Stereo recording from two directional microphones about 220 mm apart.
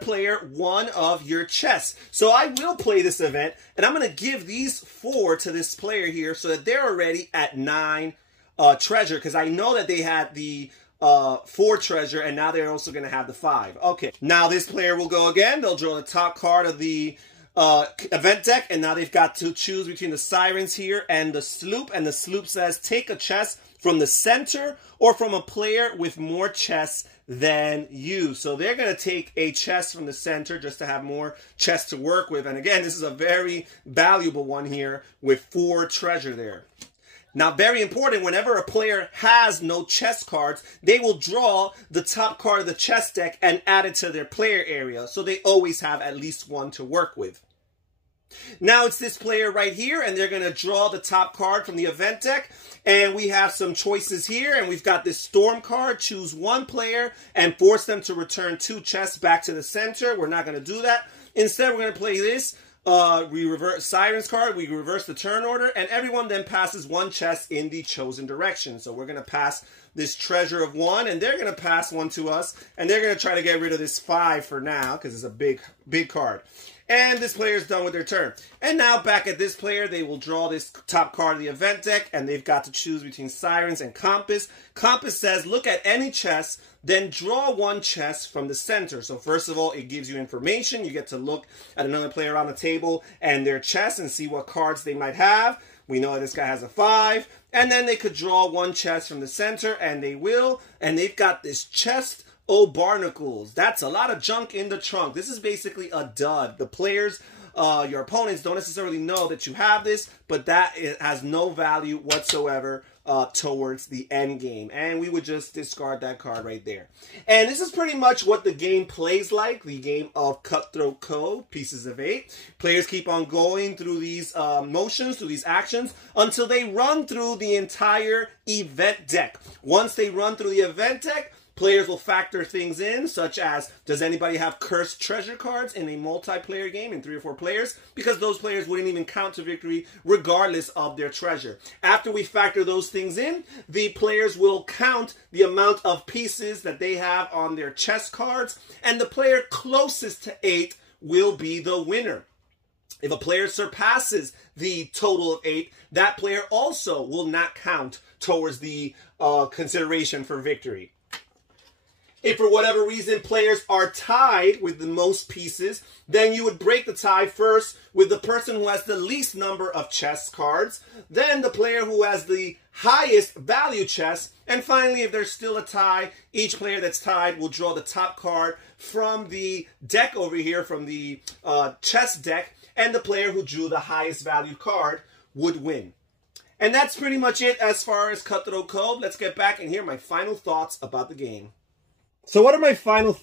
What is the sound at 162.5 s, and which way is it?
Speech, 50° left (ahead or behind).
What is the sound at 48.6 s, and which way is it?
Speech, 45° left (ahead or behind).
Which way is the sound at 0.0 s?
45° left (ahead or behind).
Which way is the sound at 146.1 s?
50° left (ahead or behind).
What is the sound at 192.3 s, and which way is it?
Speech, 10° right (ahead or behind).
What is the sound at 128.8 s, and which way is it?
Speech, 50° left (ahead or behind).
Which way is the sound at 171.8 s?
50° left (ahead or behind).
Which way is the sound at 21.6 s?
40° left (ahead or behind).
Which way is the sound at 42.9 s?
45° left (ahead or behind).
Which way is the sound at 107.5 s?
45° left (ahead or behind).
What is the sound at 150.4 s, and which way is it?
Speech, 50° left (ahead or behind).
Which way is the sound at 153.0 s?
50° left (ahead or behind).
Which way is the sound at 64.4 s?
45° left (ahead or behind).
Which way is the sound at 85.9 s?
50° left (ahead or behind).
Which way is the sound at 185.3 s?
50° left (ahead or behind).